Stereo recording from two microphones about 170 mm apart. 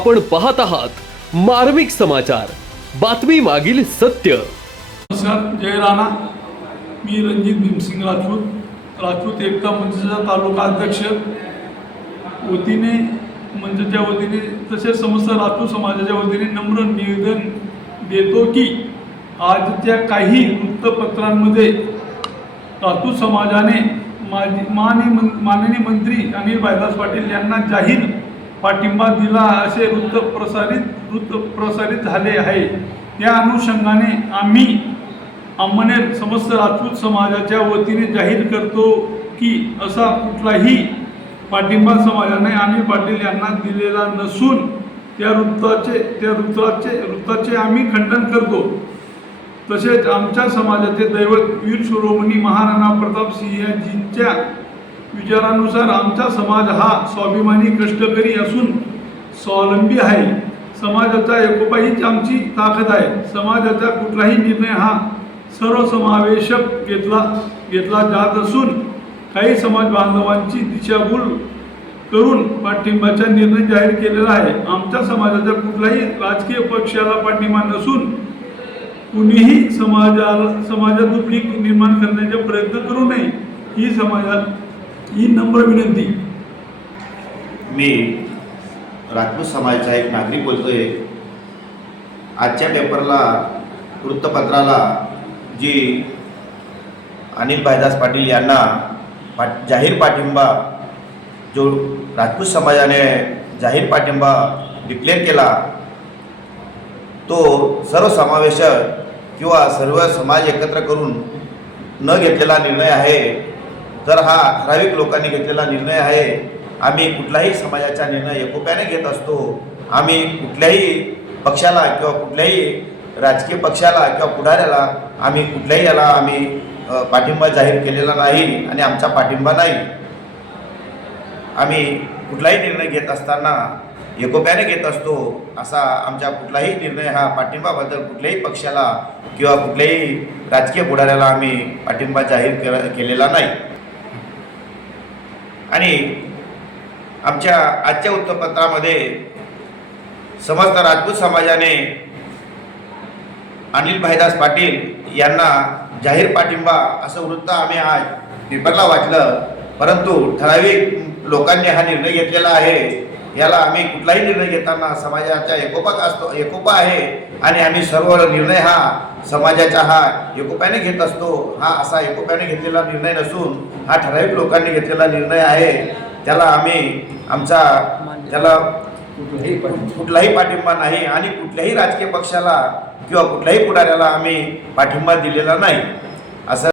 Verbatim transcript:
आपण पाहत आहात मार्मिक समाचार, बातमी मागील सत्य। नमस्कार, जय राणा। मी रणजित भीमसिंग राजपूत, राजपूत एकता मंचचा तालुका अध्यक्ष वतीने मंचच्या वतीने तसेच समस्त राजपूत समाजाच्या वतीने नम्र निवेदन देतो की आजच्या काही वृत्तपत्रांमध्ये राजपूत समाजाने माननीय मंत्री अनिल भाईदास पाटील यांना जाहीर पाठिंबा दिला असे वृत्त प्रसारित वृत्त प्रसारित झाले आहे। त्या अनुषंगाने आम्ही अमनेर समस्त राजपूत समाजाच्या वतीने जाहीर करतो की असा कुठलाही पाठिंबा समाजाने अनिल पाटील यांना दिलेला नसून त्या वृत्ताचे त्या वृत्ताचे वृत्ताचे आम्ही खंडन करतो। तसेच आमच्या समाजाचे दैवत वीर शिरोमणी महाराणा प्रताप सिंहजींच्या विचारानुसार आमचा समाज हा स्वाभिमानी कष्टकरी असून स्वावलंबी आहे। समाजाचा एकोपा हीच आमची ताकद आहे। समाजाचा कुठलाही निर्णय हा सर्वसमावेशक घेतला घेतला जात असून काही समाज बांधवांची दिशाभूल करून पाठिंबाचा निर्णय जाहीर केलेला आहे। आमच्या समाजाचा कुठलाही राजकीय पक्षाला पाठिंबा नसून कुणीही समाजाला समाजात दुफळी निर्माण करण्याचा प्रयत्न करू नये ही समाजात ही नम्र विनंती। मी राजपूत समाजाचा एक नागरिक बोलतोय। आजच्या पेपरला वृत्तपत्राला जी अनिल भाईदास पाटील यांना पाठ जाहीर पाठिंबा जो राजपूत समाजाने जाहीर पाठिंबा डिक्लेअर केला तो सर्वसमावेशक किंवा सर्व समाज एकत्र करून न घेतलेला निर्णय आहे, तर हा ठराविक लोकांनी घेतलेला निर्णय आहे। आम्ही कुठलाही समाजाचा निर्णय एकोप्याने घेत असतो। आम्ही कुठल्याही पक्षाला किंवा कुठल्याही राजकीय पक्षाला किंवा पुढाऱ्याला आम्ही कुठल्याही याला आम्ही पाठिंबा जाहीर केलेला नाही आणि आमचा पाठिंबा नाही। आम्ही कुठलाही निर्णय घेत असताना एकोप्याने घेत असतो। असा आमचा कुठलाही निर्णय हा पाठिंबाबद्दल कुठल्याही पक्षाला किंवा कुठल्याही राजकीय पुढाऱ्याला आम्ही पाठिंबा जाहीर केलेला नाही। आणि आमच्या आजच्या वृत्तपत्रामध्ये समस्त राजपूत समाजाने अनिल भाईदास पाटील यांना जाहीर पाठिंबा असं वृत्त आम्ही आज पेपरला वाचलं, परंतु ठराविक लोकांनी हा निर्णय घेतलेला आहे। याला आम्ही कुठलाही निर्णय घेताना समाजाचा एकोपा असतो एकोपा आहे आणि आम्ही सर्व निर्णय हा समाजाचा हा एकोप्याने घेत असतो। हा असा एकोप्याने घेतलेला निर्णय नसून हा ठराविक लोकांनी घेतलेला निर्णय आहे। त्याला आम्ही आमचा त्याला कुठलाही पाठिंबा नाही आणि कुठल्याही राजकीय पक्षाला किंवा कुठल्याही पुढाऱ्याला आम्ही पाठिंबा दिलेला नाही असं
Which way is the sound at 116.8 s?
15° left (ahead or behind).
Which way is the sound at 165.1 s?
15° left (ahead or behind).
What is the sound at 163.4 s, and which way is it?
A man's voice, 20° left (ahead or behind).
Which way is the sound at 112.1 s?
20° left (ahead or behind).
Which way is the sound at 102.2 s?
15° left (ahead or behind).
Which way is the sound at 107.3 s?
15° left (ahead or behind).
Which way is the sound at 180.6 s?
15° left (ahead or behind).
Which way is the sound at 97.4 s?
15° left (ahead or behind).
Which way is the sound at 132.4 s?
40° left (ahead or behind).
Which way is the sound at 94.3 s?
20° left (ahead or behind).